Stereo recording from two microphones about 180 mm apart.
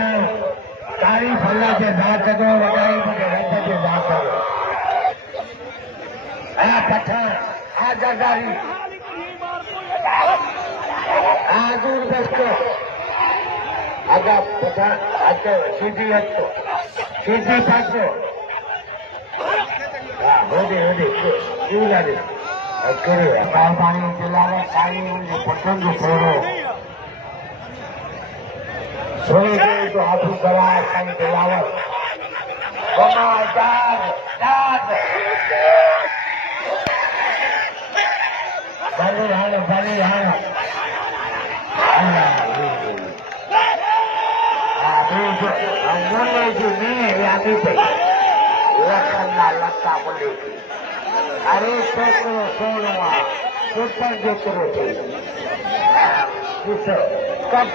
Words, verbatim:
काळी फुलाचे झाड सगळं वडाई म्हणजे रंगाचे झाड हा पठाण हा जगारी हा दूर बसतो आता पठाण आता सीधी येतो सीधी पाहतो होते होते शिव लागेल काय पाणी पिलावा काही म्हणजे पसंद थोडं थोड़ी देर तो हाथी करा पानी पिलावत बमा दाद दाद बनी हाण बनी हाण अंगूर जी नहीं यादी पे लखना लता बोले अरे छोकरो सोनवा सुपर जो करो थी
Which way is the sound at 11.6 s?
60° right (ahead or behind).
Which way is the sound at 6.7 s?
60° right (ahead or behind).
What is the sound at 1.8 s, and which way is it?
A man's voice, 90° right.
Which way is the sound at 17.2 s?
90° right.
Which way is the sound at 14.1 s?
25° right (ahead or behind).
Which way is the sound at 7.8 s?
65° right (ahead or behind).